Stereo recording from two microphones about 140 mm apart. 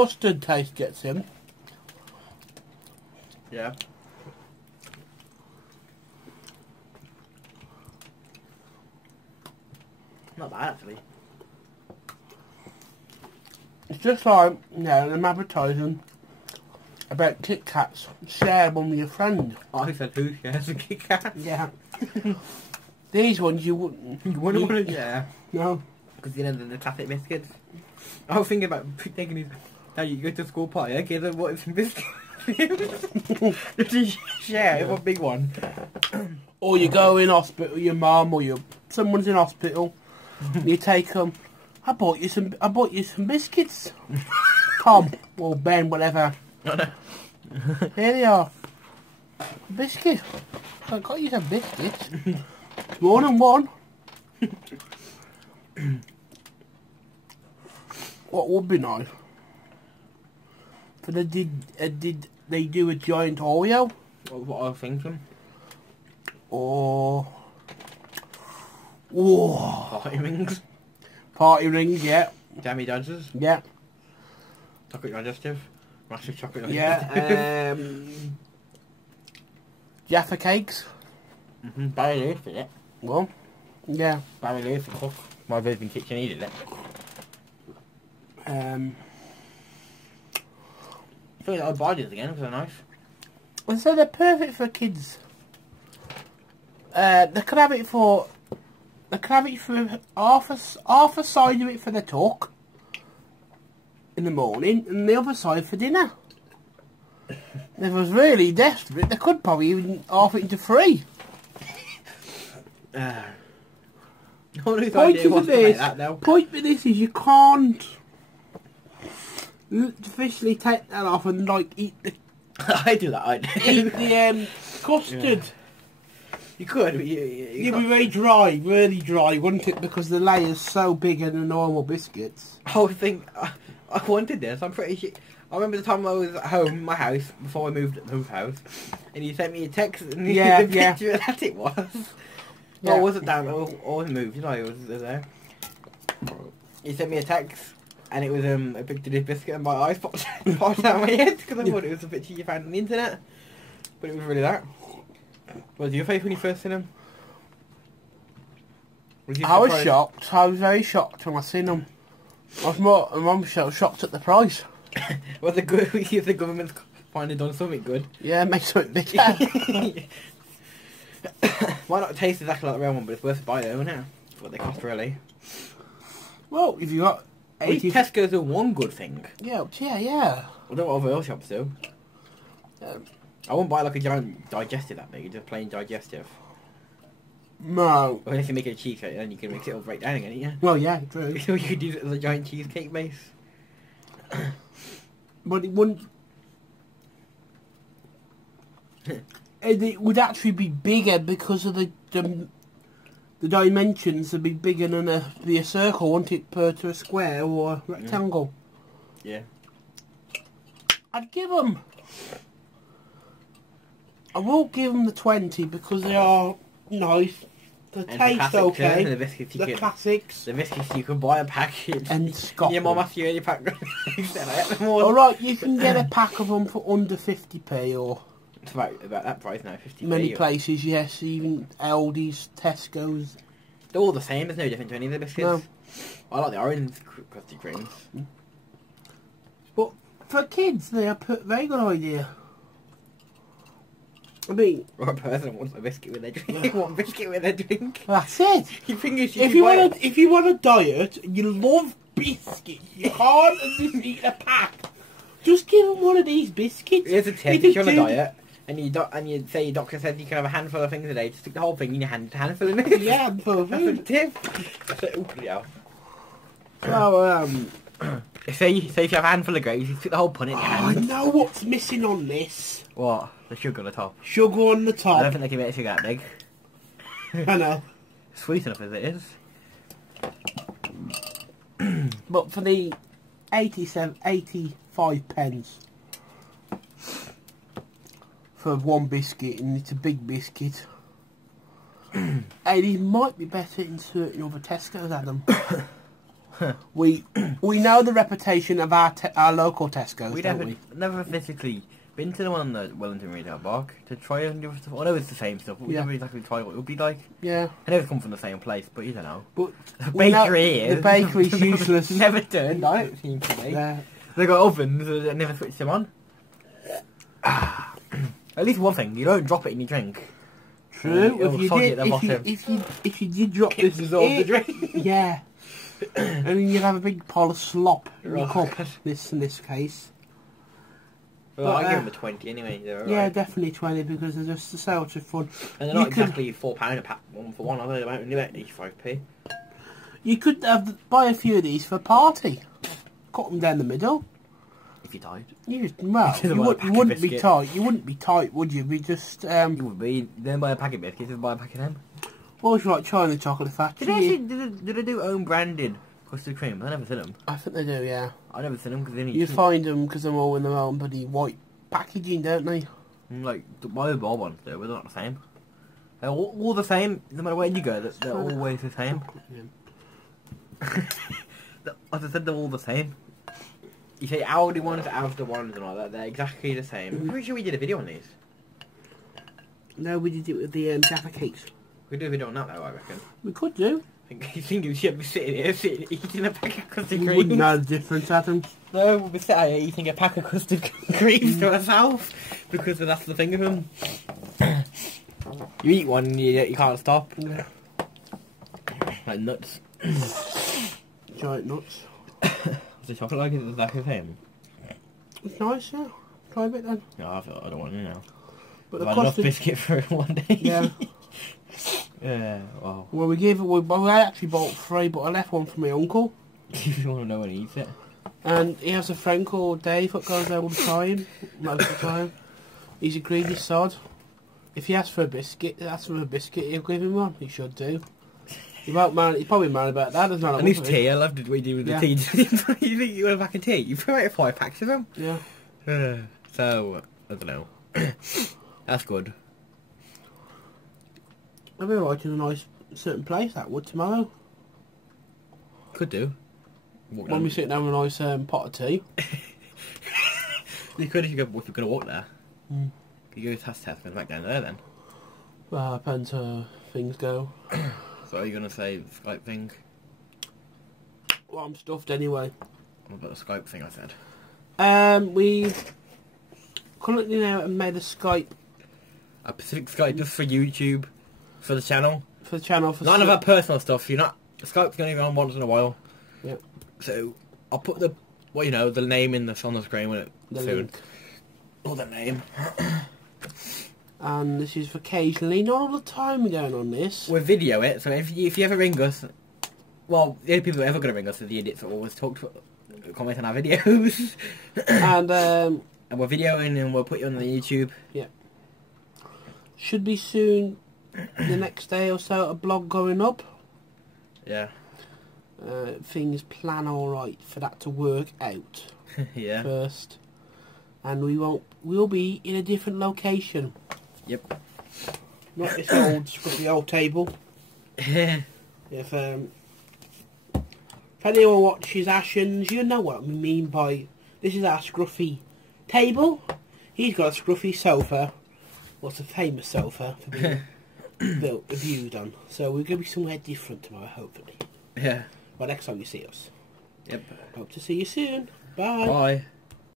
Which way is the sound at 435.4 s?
90° left.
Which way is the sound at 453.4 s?
90° left.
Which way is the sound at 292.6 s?
25° right (ahead or behind).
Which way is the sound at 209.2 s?
Centre (ahead or behind).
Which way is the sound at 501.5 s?
30° right (ahead or behind).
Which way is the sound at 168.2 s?
30° right (ahead or behind).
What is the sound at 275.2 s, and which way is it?
Speech, 20° left (ahead or behind).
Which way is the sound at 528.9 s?
60° right (ahead or behind).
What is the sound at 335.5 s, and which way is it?
Speech, 5° left (ahead or behind).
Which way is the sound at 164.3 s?
30° right (ahead or behind).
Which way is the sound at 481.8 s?
90° left.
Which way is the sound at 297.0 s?
25° right (ahead or behind).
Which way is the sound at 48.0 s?
20° right (ahead or behind).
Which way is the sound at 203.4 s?
20° right (ahead or behind).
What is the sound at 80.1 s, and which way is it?
Speech, 25° right (ahead or behind).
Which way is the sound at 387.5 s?
15° right (ahead or behind).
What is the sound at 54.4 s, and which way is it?
Speech, 5° left (ahead or behind).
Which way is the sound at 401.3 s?
30° right (ahead or behind).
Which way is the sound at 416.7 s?
65° left (ahead or behind).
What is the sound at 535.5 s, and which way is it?
Speech, 60° right (ahead or behind).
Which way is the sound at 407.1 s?
70° left (ahead or behind).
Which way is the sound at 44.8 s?
20° right (ahead or behind).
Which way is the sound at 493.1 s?
90° left.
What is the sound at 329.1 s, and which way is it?
Speech, 20° right (ahead or behind).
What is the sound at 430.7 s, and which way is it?
Speech, 90° left.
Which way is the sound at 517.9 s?
90° left.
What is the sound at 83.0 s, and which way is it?
Speech, 30° right (ahead or behind).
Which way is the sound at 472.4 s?
30° right (ahead or behind).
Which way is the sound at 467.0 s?
30° right (ahead or behind).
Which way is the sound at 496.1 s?
90° left.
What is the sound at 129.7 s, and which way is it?
Speech, 30° right (ahead or behind).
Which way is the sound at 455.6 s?
30° right (ahead or behind).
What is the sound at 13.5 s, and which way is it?
Speech, 25° right (ahead or behind).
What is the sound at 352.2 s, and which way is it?
Speech, 20° right (ahead or behind).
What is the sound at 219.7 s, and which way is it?
Speech, 55° right (ahead or behind).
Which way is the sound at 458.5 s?
90° left.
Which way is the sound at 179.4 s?
30° right (ahead or behind).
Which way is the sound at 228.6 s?
Centre (ahead or behind).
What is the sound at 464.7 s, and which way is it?
Speech, 35° right (ahead or behind).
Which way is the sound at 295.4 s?
20° left (ahead or behind).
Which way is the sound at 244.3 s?
25° right (ahead or behind).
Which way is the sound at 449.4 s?
90° left.